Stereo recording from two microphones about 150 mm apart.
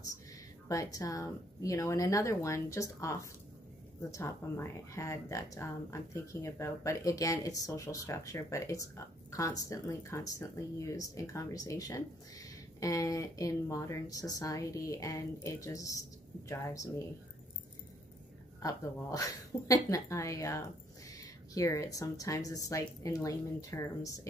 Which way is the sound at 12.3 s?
20° left (ahead or behind).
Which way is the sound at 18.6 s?
20° left (ahead or behind).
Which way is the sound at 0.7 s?
20° left (ahead or behind).